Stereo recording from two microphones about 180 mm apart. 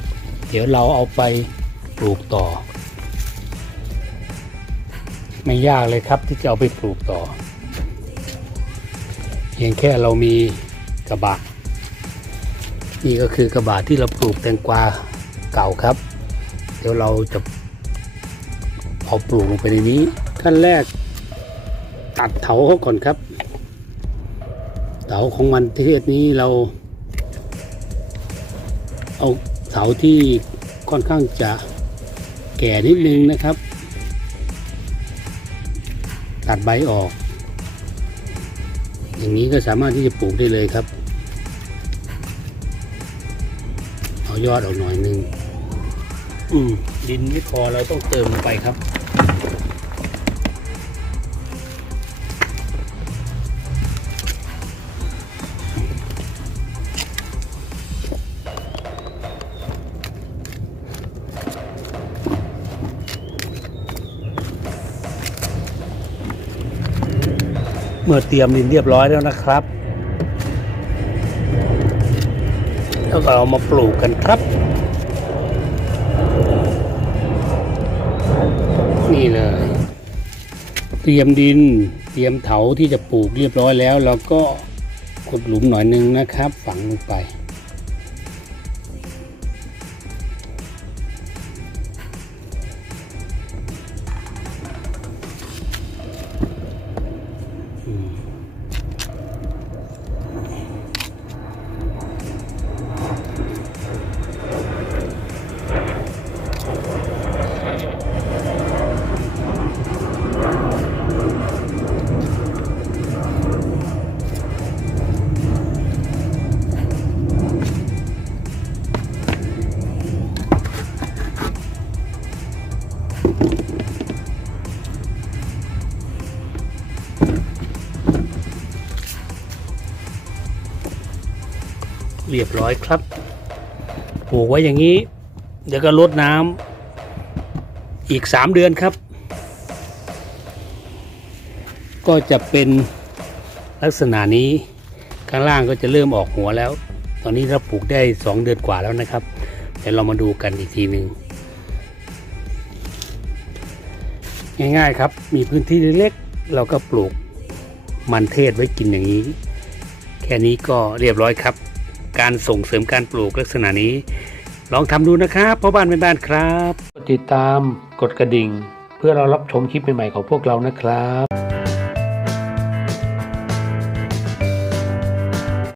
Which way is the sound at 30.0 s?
25° left (ahead or behind).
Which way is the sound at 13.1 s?
20° left (ahead or behind).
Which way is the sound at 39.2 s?
25° left (ahead or behind).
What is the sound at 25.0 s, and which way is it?
Speech, 25° left (ahead or behind).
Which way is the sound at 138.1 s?
Centre (ahead or behind).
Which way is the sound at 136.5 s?
Centre (ahead or behind).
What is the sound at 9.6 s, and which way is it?
Speech, 15° left (ahead or behind).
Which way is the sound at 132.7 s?
5° right (ahead or behind).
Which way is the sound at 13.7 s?
Centre (ahead or behind).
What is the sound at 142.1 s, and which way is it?
A man's voice, 20° left (ahead or behind).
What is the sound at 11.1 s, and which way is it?
Speech, 15° left (ahead or behind).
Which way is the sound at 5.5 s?
10° left (ahead or behind).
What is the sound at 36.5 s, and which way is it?
Speech, 20° left (ahead or behind).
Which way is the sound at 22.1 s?
20° left (ahead or behind).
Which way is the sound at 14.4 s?
20° left (ahead or behind).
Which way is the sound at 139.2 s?
Centre (ahead or behind).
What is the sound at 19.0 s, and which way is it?
Speech, 20° left (ahead or behind).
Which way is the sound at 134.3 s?
10° left (ahead or behind).